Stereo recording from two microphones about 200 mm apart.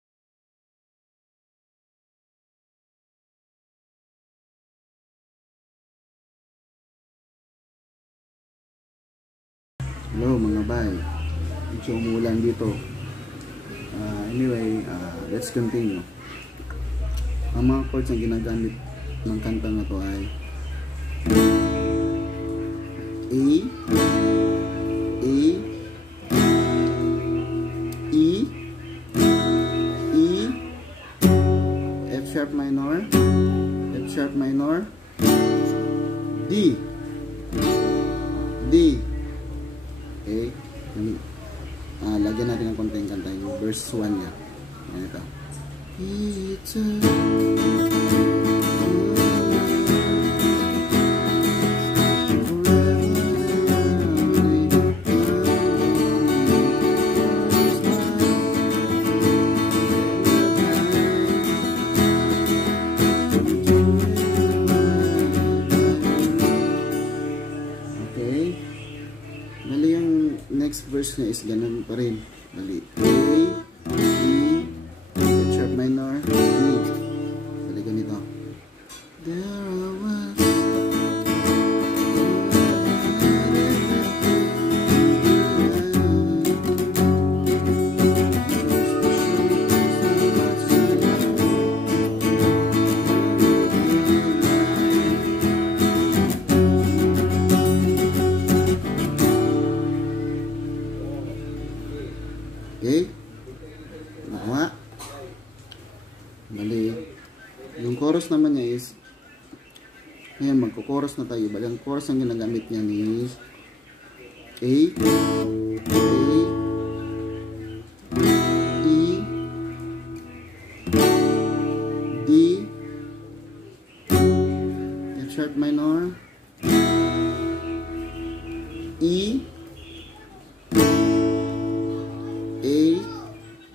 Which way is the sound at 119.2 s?
45° left (ahead or behind).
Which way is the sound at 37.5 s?
45° left (ahead or behind).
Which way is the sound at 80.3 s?
45° left (ahead or behind).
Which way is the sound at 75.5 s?
15° left (ahead or behind).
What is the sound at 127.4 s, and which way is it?
Music, 45° left (ahead or behind).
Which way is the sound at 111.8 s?
20° left (ahead or behind).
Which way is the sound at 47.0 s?
45° left (ahead or behind).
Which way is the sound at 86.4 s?
45° left (ahead or behind).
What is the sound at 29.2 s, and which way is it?
Music, 45° left (ahead or behind).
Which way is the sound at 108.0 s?
20° left (ahead or behind).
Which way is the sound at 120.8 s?
40° left (ahead or behind).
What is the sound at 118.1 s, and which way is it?
Guitar, 45° left (ahead or behind).